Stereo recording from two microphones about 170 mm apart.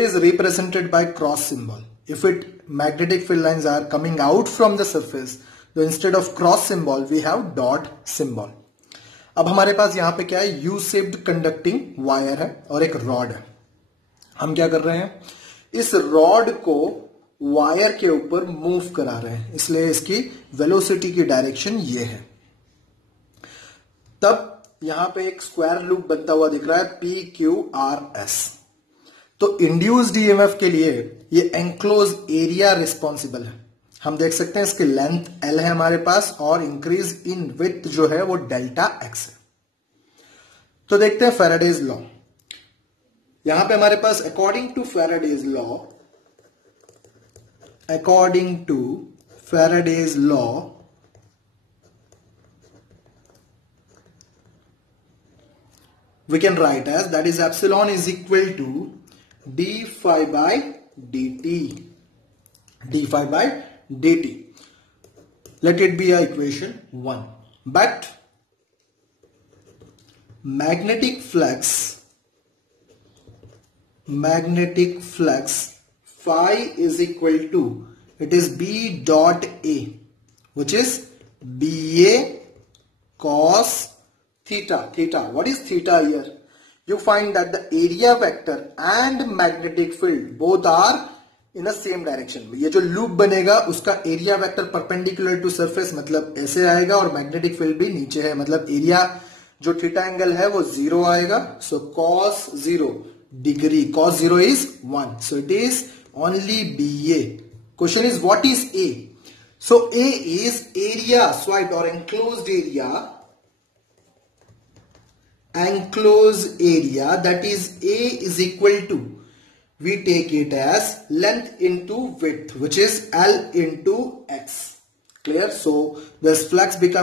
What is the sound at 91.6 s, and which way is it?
Speech, 15° left (ahead or behind).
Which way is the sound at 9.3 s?
25° left (ahead or behind).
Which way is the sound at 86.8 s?
20° left (ahead or behind).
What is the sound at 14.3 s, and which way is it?
A man's voice, 30° left (ahead or behind).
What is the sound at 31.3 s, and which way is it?
Speech, 30° left (ahead or behind).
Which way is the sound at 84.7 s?
40° left (ahead or behind).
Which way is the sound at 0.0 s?
30° left (ahead or behind).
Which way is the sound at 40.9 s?
15° left (ahead or behind).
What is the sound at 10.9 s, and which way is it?
Speech, 30° left (ahead or behind).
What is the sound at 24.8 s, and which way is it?
Speech, 30° left (ahead or behind).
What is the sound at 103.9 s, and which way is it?
Speech, 40° left (ahead or behind).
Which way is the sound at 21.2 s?
25° left (ahead or behind).